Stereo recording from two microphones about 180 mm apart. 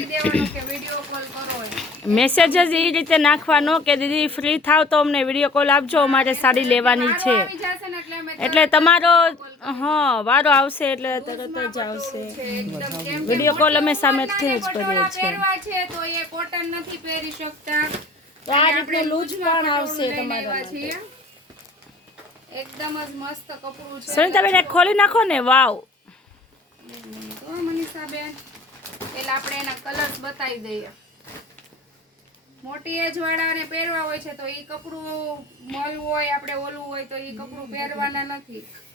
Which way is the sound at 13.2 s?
15° left (ahead or behind).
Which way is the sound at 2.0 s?
5° left (ahead or behind).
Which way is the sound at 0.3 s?
5° left (ahead or behind).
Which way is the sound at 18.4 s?
30° left (ahead or behind).